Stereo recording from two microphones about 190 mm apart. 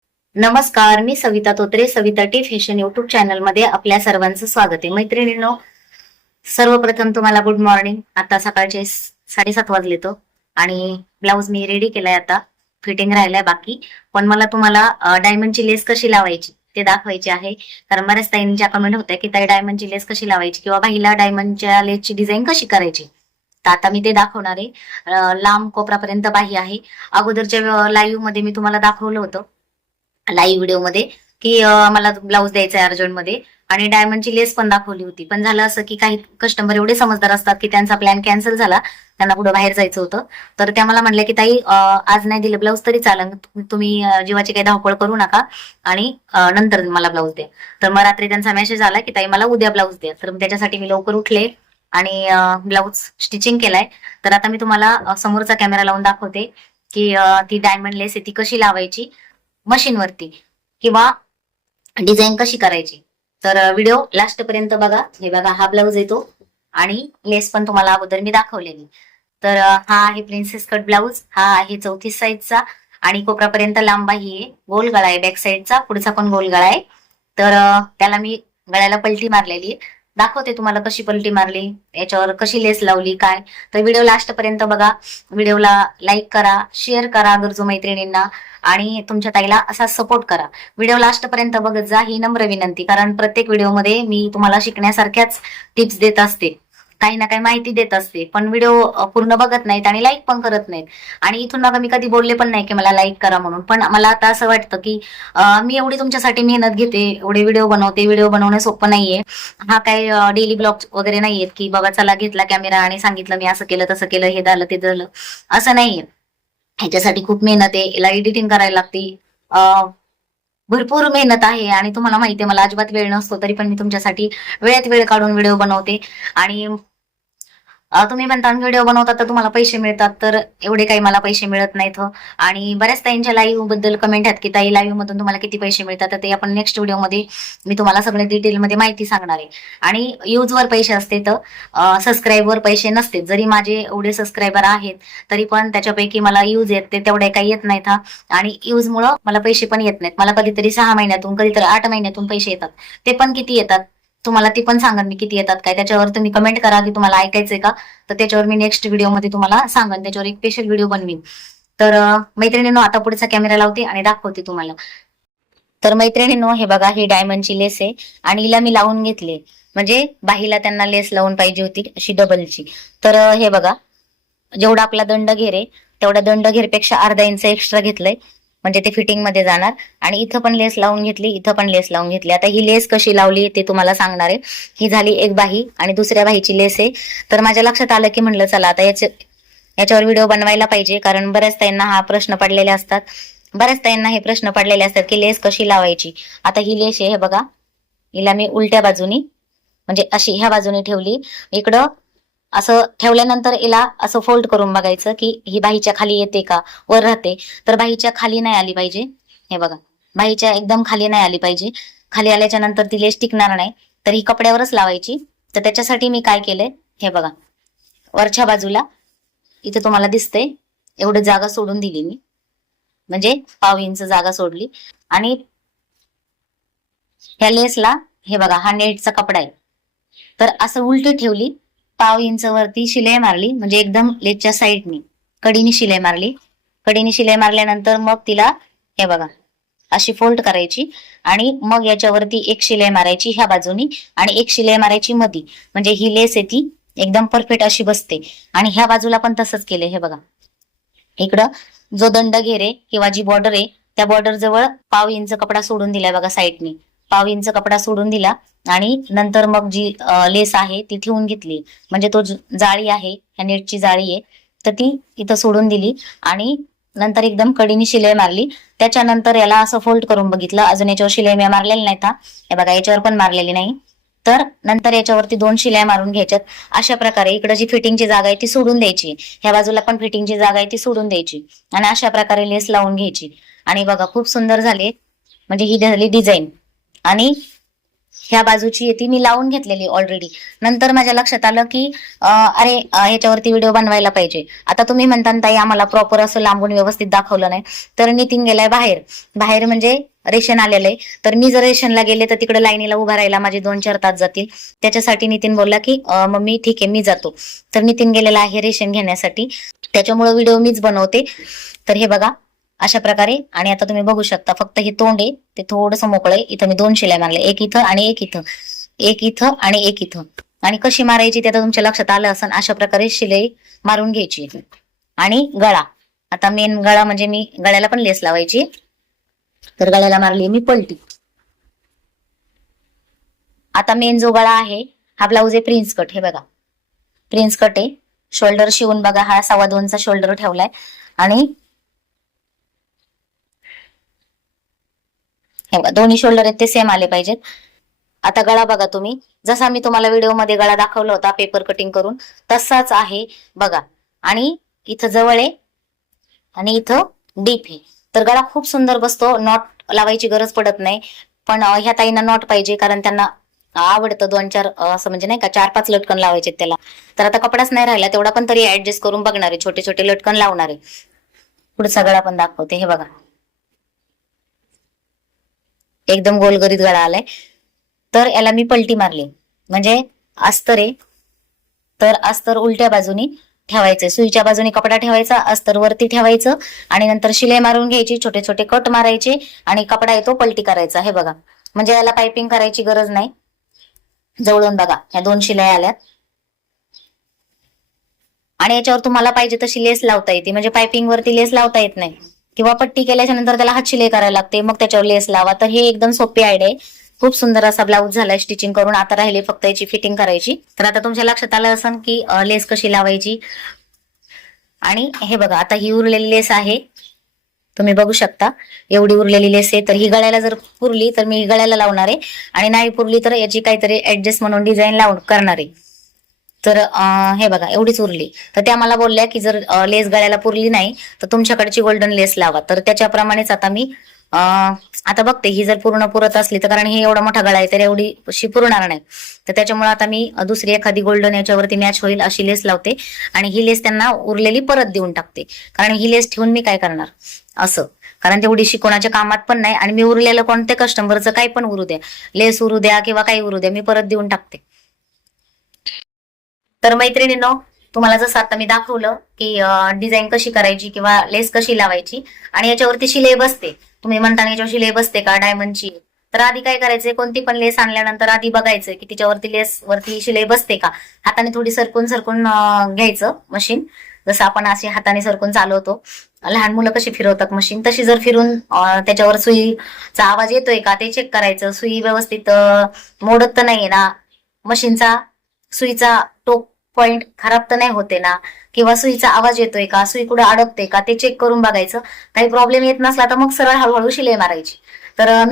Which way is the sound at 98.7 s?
20° right (ahead or behind).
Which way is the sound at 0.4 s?
5° left (ahead or behind).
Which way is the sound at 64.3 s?
35° right (ahead or behind).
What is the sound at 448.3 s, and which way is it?
Speech, 10° right (ahead or behind).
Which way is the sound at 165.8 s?
15° right (ahead or behind).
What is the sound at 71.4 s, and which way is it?
Speech, centre (ahead or behind).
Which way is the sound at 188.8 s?
10° right (ahead or behind).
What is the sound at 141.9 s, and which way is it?
A woman's voice, centre (ahead or behind).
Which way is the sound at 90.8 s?
Centre (ahead or behind).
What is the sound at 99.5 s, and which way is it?
Speech, 5° left (ahead or behind).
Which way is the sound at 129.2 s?
Centre (ahead or behind).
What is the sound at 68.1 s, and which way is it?
A woman's voice, centre (ahead or behind).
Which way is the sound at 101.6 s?
15° right (ahead or behind).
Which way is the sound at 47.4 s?
Centre (ahead or behind).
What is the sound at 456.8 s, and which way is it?
Speech, centre (ahead or behind).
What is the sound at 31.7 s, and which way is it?
Speech, 5° right (ahead or behind).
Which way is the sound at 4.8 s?
5° left (ahead or behind).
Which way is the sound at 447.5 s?
10° right (ahead or behind).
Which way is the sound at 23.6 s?
5° left (ahead or behind).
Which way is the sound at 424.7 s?
10° right (ahead or behind).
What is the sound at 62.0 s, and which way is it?
A woman's voice, 5° left (ahead or behind).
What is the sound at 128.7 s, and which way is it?
Speech, 15° right (ahead or behind).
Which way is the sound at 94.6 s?
5° left (ahead or behind).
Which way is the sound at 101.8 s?
Centre (ahead or behind).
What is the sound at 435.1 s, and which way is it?
Speech, centre (ahead or behind).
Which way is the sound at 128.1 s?
5° left (ahead or behind).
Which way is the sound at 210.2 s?
Centre (ahead or behind).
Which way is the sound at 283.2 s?
Centre (ahead or behind).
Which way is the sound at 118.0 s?
Centre (ahead or behind).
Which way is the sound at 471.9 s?
Centre (ahead or behind).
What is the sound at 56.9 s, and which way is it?
A woman's voice, 5° left (ahead or behind).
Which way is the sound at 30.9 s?
5° left (ahead or behind).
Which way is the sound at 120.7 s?
5° left (ahead or behind).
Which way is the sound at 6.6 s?
Centre (ahead or behind).